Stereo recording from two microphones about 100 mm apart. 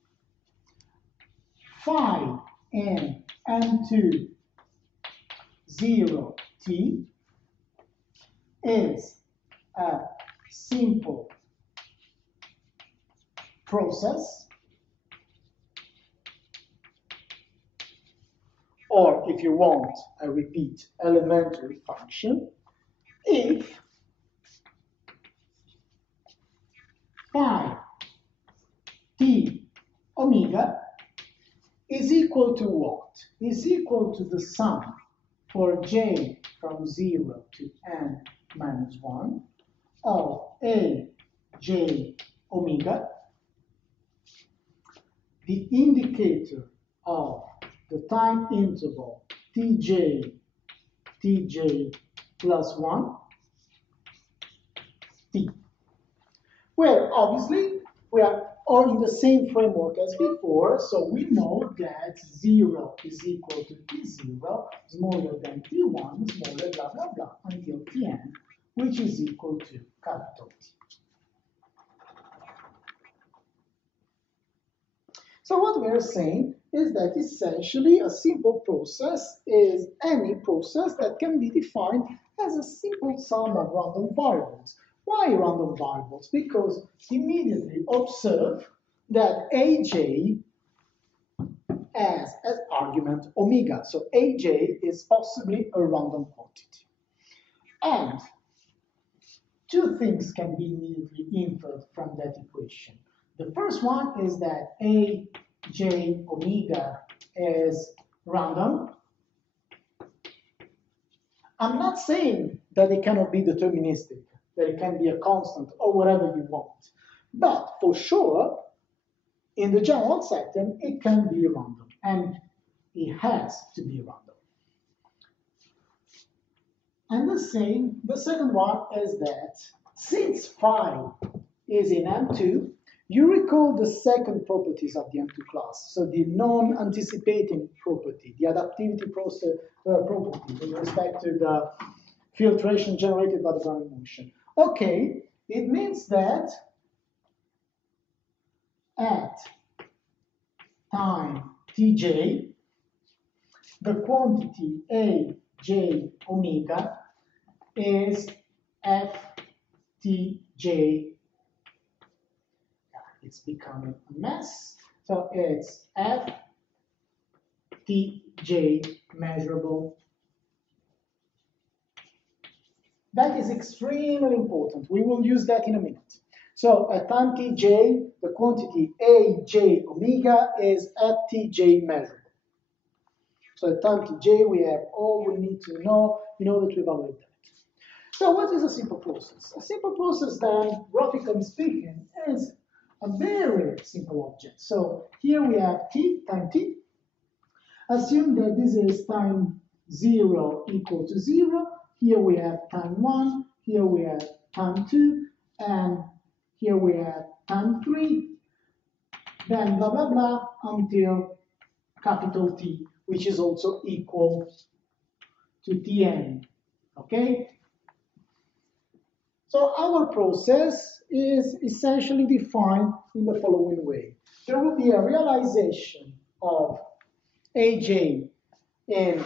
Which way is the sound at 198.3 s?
35° right (ahead or behind).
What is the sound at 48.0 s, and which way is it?
Speech, 5° left (ahead or behind).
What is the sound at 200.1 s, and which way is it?
Speech, 35° right (ahead or behind).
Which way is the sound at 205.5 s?
Centre (ahead or behind).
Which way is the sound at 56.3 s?
15° left (ahead or behind).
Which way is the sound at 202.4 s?
30° right (ahead or behind).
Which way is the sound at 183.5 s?
Centre (ahead or behind).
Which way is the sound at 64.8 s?
5° left (ahead or behind).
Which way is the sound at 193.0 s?
20° right (ahead or behind).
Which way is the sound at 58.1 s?
10° left (ahead or behind).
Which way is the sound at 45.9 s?
Centre (ahead or behind).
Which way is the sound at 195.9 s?
Centre (ahead or behind).